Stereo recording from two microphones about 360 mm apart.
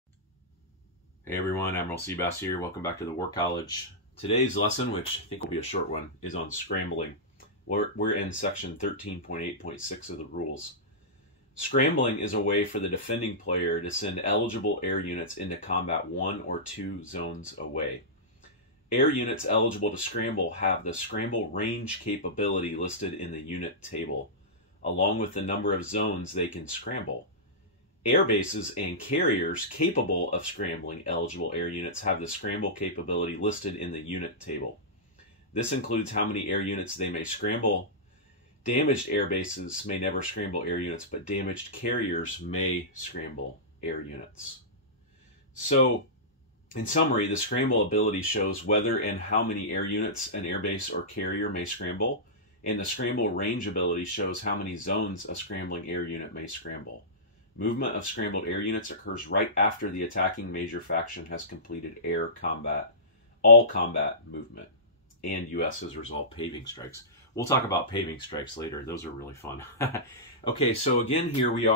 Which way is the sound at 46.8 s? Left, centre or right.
Left.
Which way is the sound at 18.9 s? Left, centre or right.
Left.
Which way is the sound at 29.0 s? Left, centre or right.
Left.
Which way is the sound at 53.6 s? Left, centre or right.
Left.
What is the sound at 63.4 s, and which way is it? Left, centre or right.
Speech, left.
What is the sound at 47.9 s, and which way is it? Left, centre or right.
Speech, left.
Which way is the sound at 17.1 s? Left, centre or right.
Left.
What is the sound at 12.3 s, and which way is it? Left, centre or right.
Speech, left.